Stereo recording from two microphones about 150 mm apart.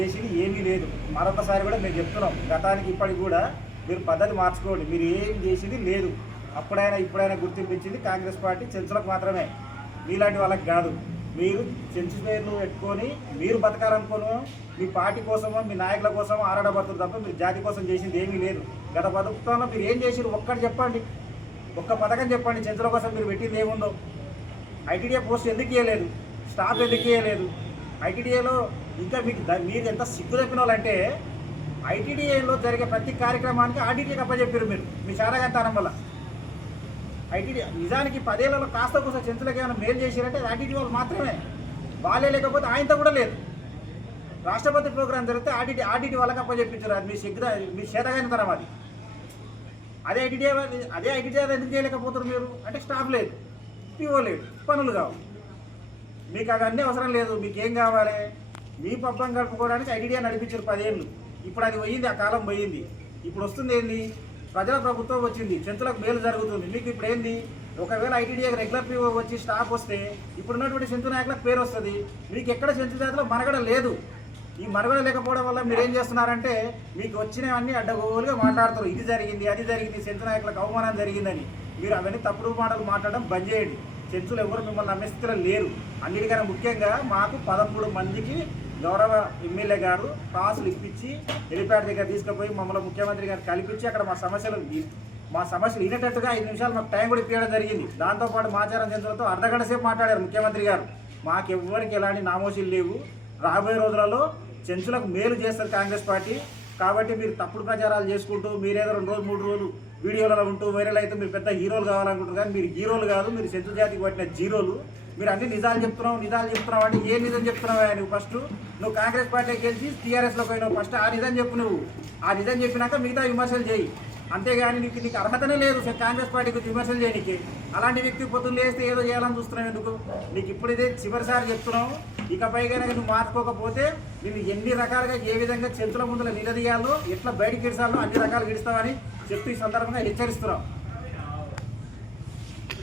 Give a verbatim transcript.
చేసేది ఏమీ లేదు. మరొకసారి కూడా మేము చెప్తున్నాం, గతానికి ఇప్పటికి కూడా మీరు పద్ధతి మార్చుకోండి. మీరు ఏం చేసేది లేదు. అప్పుడైనా ఇప్పుడైనా గుర్తింపించింది కాంగ్రెస్ పార్టీ చెంచులకు మాత్రమే, మీలాంటి వాళ్ళకి కాదు. మీరు చెంచు పేర్లు పెట్టుకొని మీరు బతకాలనుకోను, మీ పార్టీ కోసమో మీ నాయకుల కోసమో ఆరాడబడుతుంది తప్ప మీరు జాతి కోసం చేసింది ఏమీ లేదు. గత ప్రభుత్వంలో మీరు ఏం చేసారు ఒక్కటి చెప్పండి, ఒక్క పథకం చెప్పండి. చెంచుల కోసం మీరు పెట్టింది ఏముందో? ఐటీడీఏ పోస్ట్ ఎందుకు ఇవ్వలేదు? స్టాఫ్ ఎందుకు ఇవ్వలేదు? ఐటీడీఏలో ఇంకా మీకు మీరు ఎంత సిగ్గు తప్పిన వాళ్ళంటే ఐటీడీఏలో జరిగే ప్రతి కార్యక్రమానికి ఆర్డీటీకి అప్పచెప్పారు మీరు మీ శారగంతానం వల్ల. ఐటీడీ నిజానికి పదేళ్లలో కాస్త కోసం చెంచులకు ఏమైనా మేలు చేశారంటే ఆర్టీడీ వాళ్ళు మాత్రమే, వాళ్ళే లేకపోతే ఆయనతో కూడా లేదు. రాష్ట్రపతి ప్రోగ్రాం జరిగితే ఆర్టీడీ ఆర్టీడీ వాళ్ళకి అప్పచెప్పించారు. అది మీ సిగ్గు మీ చేతగానితనం అది. అదే ఐటీడీ అదే ఐటీడీ ఎందుకు చేయలేకపోతారు మీరు అంటే స్టాఫ్ లేదు, పీఓ లేదు, పనులు కావు. మీకు అవన్నీ అవసరం లేదు. మీకు ఏం కావాలి? మీ పబ్బం గడుపుకోవడానికి ఐటీడీ నడిపించారు పదేళ్ళు. ఇప్పుడు అది పోయింది, ఆ కాలం పోయింది. ఇప్పుడు వస్తుంది ఏంది? ప్రజల ప్రభుత్వం వచ్చింది, చెంచులకు మేలు జరుగుతుంది. మీకు ఇప్పుడు ఏంది? ఒకవేళ ఐటీడీ రెగ్యులర్ పీఓ వచ్చి స్టాఫ్ వస్తే ఇప్పుడున్నటువంటి చెంచు నాయకులకు పేరు వస్తుంది. మీకు ఎక్కడ చెంచు జాతిలో మరగడ లేదు. ఈ మరగడ లేకపోవడం వల్ల మీరు ఏం చేస్తున్నారంటే మీకు వచ్చినవన్నీ అడ్డగోలుగా మాట్లాడతారు. ఇది జరిగింది, అది జరిగింది, చెంచు నాయకులకు అవమానం జరిగిందని. మీరు అవన్నీ తప్పుడు మాటలు మాట్లాడడం బంద్ చేయండి. చెంచులు ఎవరు మిమ్మల్ని నమ్మే స్థితిలో లేరు. అన్నిటికన్నా ముఖ్యంగా మాకు పదమూడు మందికి గౌరవ ఎమ్మెల్యే గారు పాసులు ఇప్పించి హెలిప్యాడ్ దగ్గర తీసుకుపోయి మమ్మల్ని ముఖ్యమంత్రి గారు కల్పించి అక్కడ మా సమస్యలు మా సమస్యలు వినేటట్టుగా ఐదు నిమిషాలు మాకు టైం కూడా ఇప్పించడం జరిగింది. దాంతోపాటు మాచారం చెంచులతో అర్ధగంట సేపు మాట్లాడారు ముఖ్యమంత్రి గారు. మాకెవ్వరికి ఎలాంటి నామోషీలు లేవు. రాబోయే రోజులలో చెంచులకు మేలు చేస్తారు కాంగ్రెస్ పార్టీ. కాబట్టి మీరు తప్పుడు ప్రచారాలు చేసుకుంటూ మీరేదో రెండు రోజులు మూడు రోజులు వీడియోలలో ఉంటూ వైరల్ అయితే మీరు పెద్ద హీరోలు కావాలనుకుంటారు. కానీ మీరు హీరోలు కాదు, మీరు చెంచు జాతికి పట్టిన జీరోలు. మీరు అన్ని నిజాలు చెప్తున్నావు నిజాలు చెప్తున్నావు అంటే ఏ నిజం చెప్తున్నావా నువ్వు? ఫస్ట్ నువ్వు కాంగ్రెస్ పార్టీకి గెలిచి టీఆర్ఎస్లో పోయినావు. ఫస్ట్ ఆ నిజం చెప్పు. నువ్వు ఆ నిజం చెప్పినాక మిగతా విమర్శలు చేయి. అంతేగాని నీకు నీకు అర్హతనే లేదు కాంగ్రెస్ పార్టీ గురించి విమర్శలు చేయడానికి. అలాంటి వ్యక్తి పొద్దున్న లేస్తే ఏదో చేయాలని చూస్తున్నావు ఎందుకు? నీకు ఇప్పుడు ఇదే చివరిసారి చెప్తున్నావు. ఇకపై కనుక నువ్వు మార్చుకోకపోతే నేను ఎన్ని రకాలుగా ఏ విధంగా చెంచుల ముందుల నిలదీయాలో ఎట్లా బయటకు గిడిచాలో అన్ని రకాలు గిడుస్తావని చెప్తూ ఈ సందర్భంగా హెచ్చరిస్తున్నావు.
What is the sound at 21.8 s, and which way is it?
A man's voice, 15° left (ahead or behind).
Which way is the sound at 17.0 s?
15° left (ahead or behind).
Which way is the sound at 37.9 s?
15° left (ahead or behind).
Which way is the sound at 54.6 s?
15° left (ahead or behind).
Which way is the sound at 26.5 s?
15° left (ahead or behind).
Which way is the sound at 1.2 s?
15° left (ahead or behind).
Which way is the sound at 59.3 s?
15° left (ahead or behind).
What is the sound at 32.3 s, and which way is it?
Speech, 15° left (ahead or behind).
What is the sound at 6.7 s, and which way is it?
A man's voice, 15° left (ahead or behind).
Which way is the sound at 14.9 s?
15° left (ahead or behind).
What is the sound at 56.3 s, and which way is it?
A man's voice, 15° left (ahead or behind).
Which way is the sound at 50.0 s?
15° left (ahead or behind).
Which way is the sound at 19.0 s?
15° left (ahead or behind).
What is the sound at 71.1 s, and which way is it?
A man's voice, 15° left (ahead or behind).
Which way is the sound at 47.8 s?
15° left (ahead or behind).